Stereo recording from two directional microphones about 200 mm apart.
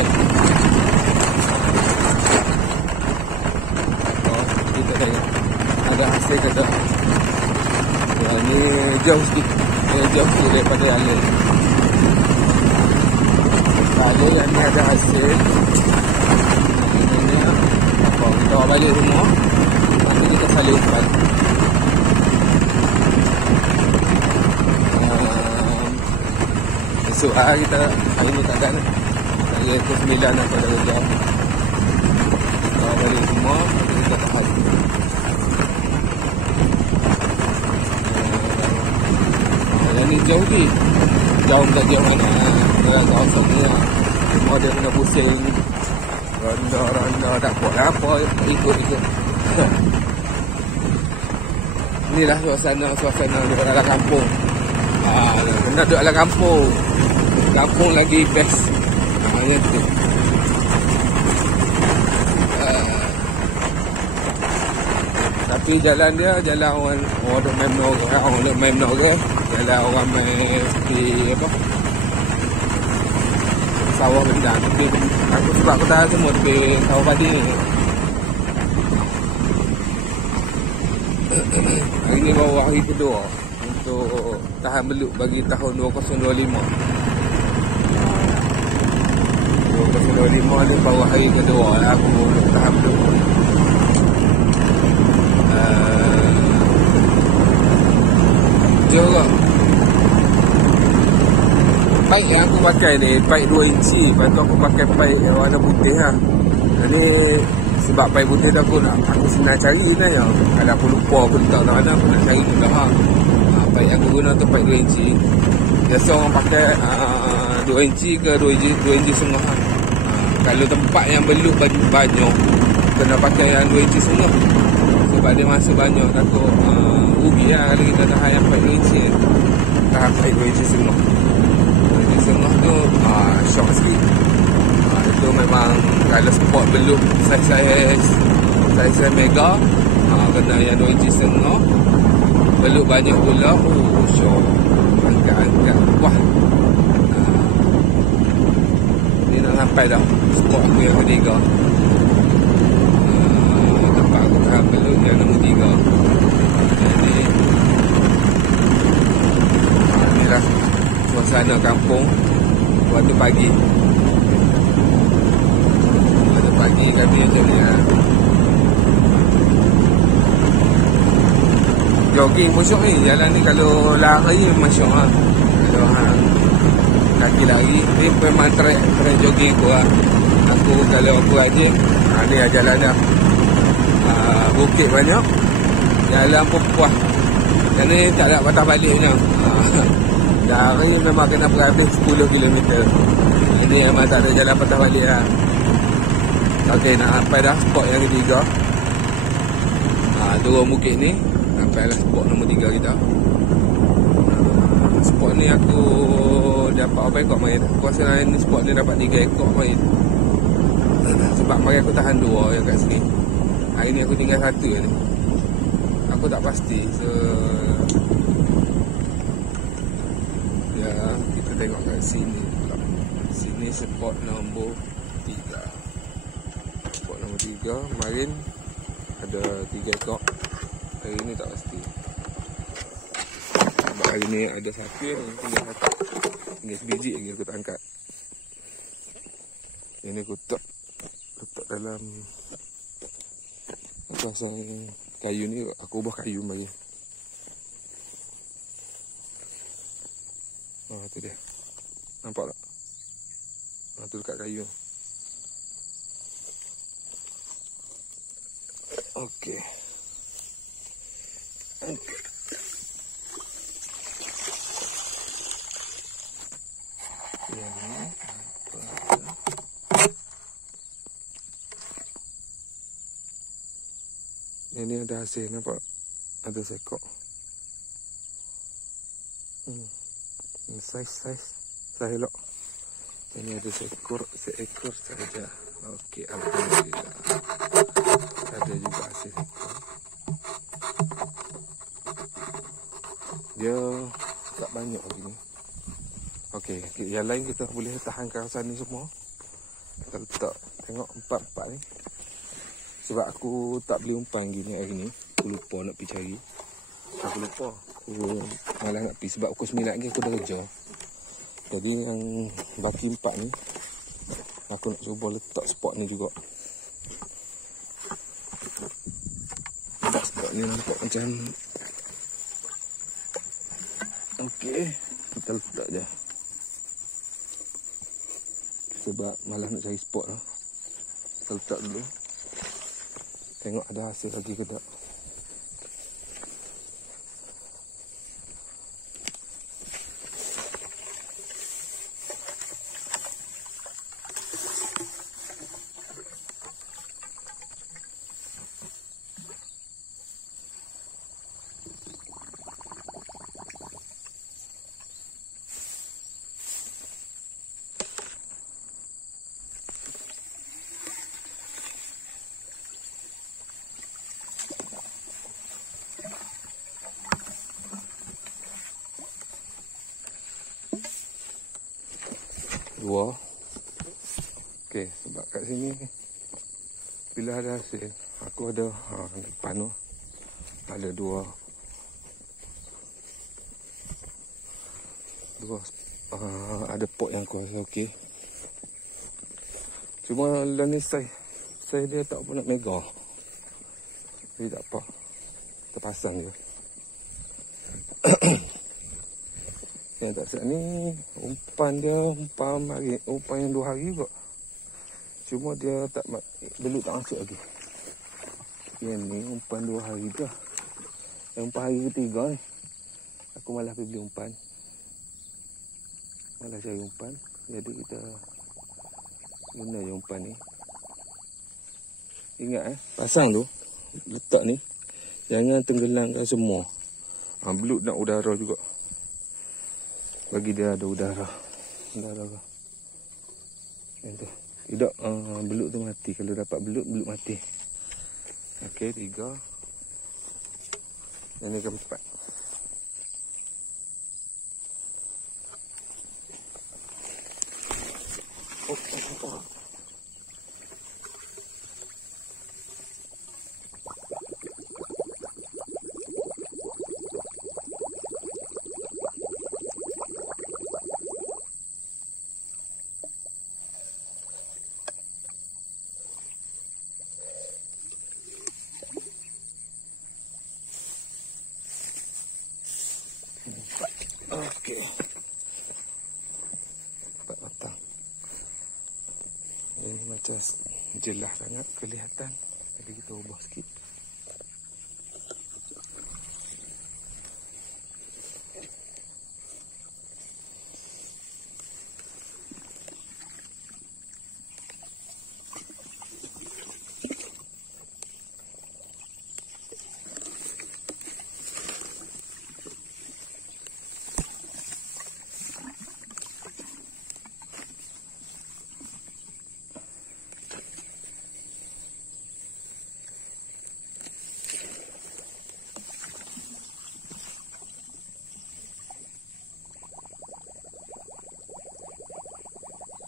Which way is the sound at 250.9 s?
35° left (ahead or behind).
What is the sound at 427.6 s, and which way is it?
Speech, 15° left (ahead or behind).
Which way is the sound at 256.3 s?
30° right (ahead or behind).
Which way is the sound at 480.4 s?
35° left (ahead or behind).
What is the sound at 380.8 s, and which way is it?
Speech, 20° left (ahead or behind).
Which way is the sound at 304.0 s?
30° left (ahead or behind).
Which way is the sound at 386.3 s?
15° left (ahead or behind).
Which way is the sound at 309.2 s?
40° left (ahead or behind).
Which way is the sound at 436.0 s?
5° right (ahead or behind).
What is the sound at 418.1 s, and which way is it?
Pour, centre (ahead or behind).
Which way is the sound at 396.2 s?
30° left (ahead or behind).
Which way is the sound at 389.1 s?
50° right (ahead or behind).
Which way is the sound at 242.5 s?
35° right (ahead or behind).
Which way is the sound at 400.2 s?
25° left (ahead or behind).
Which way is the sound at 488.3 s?
45° right (ahead or behind).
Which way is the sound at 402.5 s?
15° left (ahead or behind).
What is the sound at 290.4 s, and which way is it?
Rub, 55° right (ahead or behind).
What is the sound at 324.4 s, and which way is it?
Speech, 50° left (ahead or behind).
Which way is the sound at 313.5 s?
35° right (ahead or behind).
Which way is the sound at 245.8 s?
15° left (ahead or behind).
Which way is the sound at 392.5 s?
30° left (ahead or behind).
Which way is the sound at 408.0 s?
50° right (ahead or behind).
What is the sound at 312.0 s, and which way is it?
Speech, 30° left (ahead or behind).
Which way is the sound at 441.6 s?
20° left (ahead or behind).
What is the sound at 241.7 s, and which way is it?
Speech, 25° left (ahead or behind).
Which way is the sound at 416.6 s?
5° left (ahead or behind).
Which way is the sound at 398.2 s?
35° left (ahead or behind).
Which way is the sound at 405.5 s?
15° left (ahead or behind).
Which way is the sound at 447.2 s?
45° right (ahead or behind).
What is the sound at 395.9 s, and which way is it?
Cricket, 20° left (ahead or behind).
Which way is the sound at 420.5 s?
10° right (ahead or behind).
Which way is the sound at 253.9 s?
Centre (ahead or behind).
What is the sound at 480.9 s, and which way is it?
Speech, 45° left (ahead or behind).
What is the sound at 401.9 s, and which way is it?
Speech, 35° left (ahead or behind).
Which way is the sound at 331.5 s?
15° left (ahead or behind).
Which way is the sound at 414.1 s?
10° left (ahead or behind).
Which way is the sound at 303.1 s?
15° left (ahead or behind).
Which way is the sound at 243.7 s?
50° right (ahead or behind).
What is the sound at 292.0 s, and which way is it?
Cricket, 50° right (ahead or behind).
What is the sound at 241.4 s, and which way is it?
Cricket, 30° left (ahead or behind).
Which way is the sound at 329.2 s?
30° left (ahead or behind).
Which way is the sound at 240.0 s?
30° left (ahead or behind).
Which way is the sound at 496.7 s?
35° right (ahead or behind).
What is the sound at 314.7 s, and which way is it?
Speech, 30° left (ahead or behind).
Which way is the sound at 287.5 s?
55° right (ahead or behind).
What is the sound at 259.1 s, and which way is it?
Cricket, 30° left (ahead or behind).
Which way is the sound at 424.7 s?
30° left (ahead or behind).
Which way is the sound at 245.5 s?
35° left (ahead or behind).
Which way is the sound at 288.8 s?
55° right (ahead or behind).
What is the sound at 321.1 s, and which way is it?
Speech, 55° left (ahead or behind).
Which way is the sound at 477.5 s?
25° left (ahead or behind).